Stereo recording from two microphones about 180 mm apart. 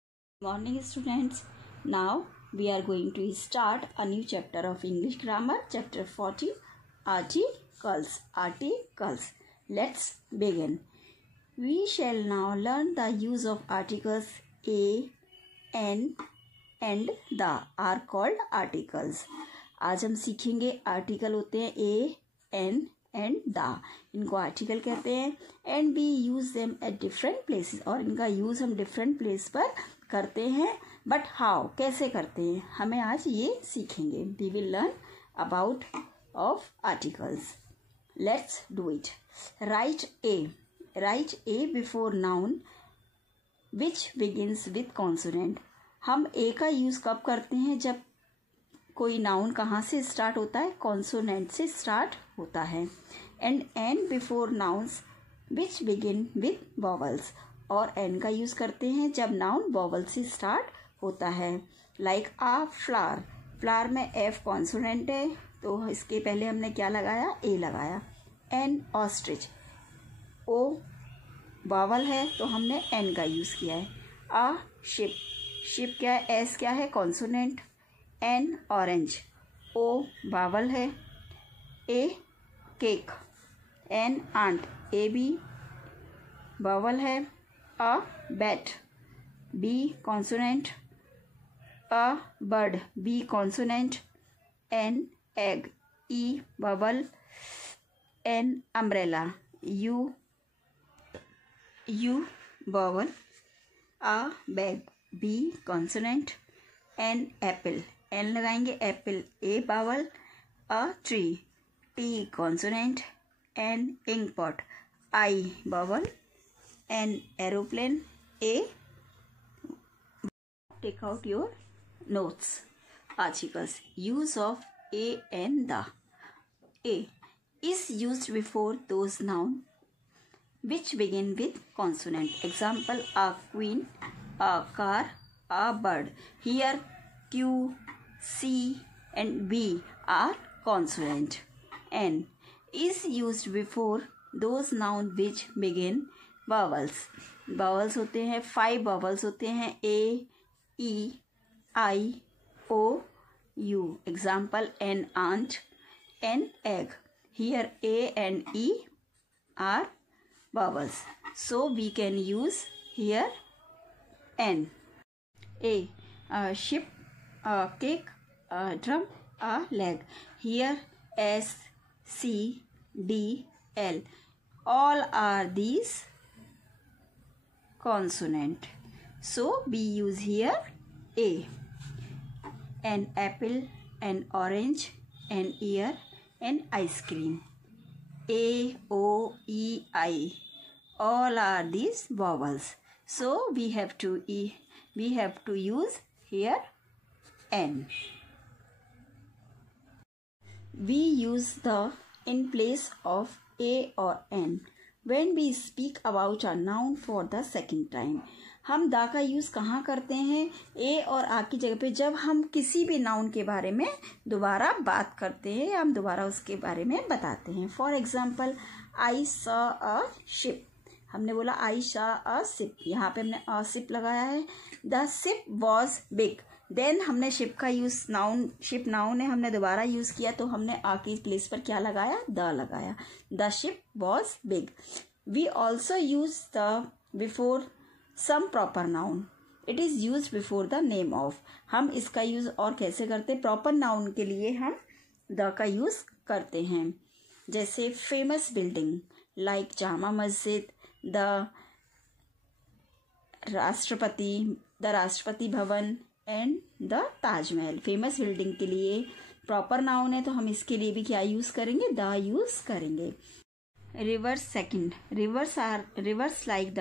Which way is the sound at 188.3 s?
Centre (ahead or behind).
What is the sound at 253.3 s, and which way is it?
Speech, 25° left (ahead or behind).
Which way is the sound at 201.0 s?
20° left (ahead or behind).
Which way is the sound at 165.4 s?
Centre (ahead or behind).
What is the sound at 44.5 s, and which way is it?
Speech, 20° left (ahead or behind).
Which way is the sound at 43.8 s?
20° left (ahead or behind).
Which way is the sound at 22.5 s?
15° left (ahead or behind).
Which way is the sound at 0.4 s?
35° left (ahead or behind).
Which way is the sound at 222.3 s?
20° left (ahead or behind).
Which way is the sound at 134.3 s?
5° left (ahead or behind).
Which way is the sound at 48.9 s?
20° left (ahead or behind).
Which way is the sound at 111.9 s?
20° left (ahead or behind).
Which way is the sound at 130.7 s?
5° left (ahead or behind).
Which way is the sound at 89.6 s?
5° left (ahead or behind).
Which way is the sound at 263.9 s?
5° left (ahead or behind).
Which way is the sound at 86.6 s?
10° left (ahead or behind).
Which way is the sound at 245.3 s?
10° left (ahead or behind).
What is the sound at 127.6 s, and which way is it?
Speech, centre (ahead or behind).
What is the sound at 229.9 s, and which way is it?
Speech, 15° left (ahead or behind).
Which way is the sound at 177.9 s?
Centre (ahead or behind).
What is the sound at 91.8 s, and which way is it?
A woman's voice, 5° left (ahead or behind).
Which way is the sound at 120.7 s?
10° left (ahead or behind).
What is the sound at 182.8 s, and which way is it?
A woman's voice, centre (ahead or behind).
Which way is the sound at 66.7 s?
15° left (ahead or behind).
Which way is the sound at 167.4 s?
5° left (ahead or behind).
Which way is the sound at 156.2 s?
5° left (ahead or behind).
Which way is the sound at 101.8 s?
30° left (ahead or behind).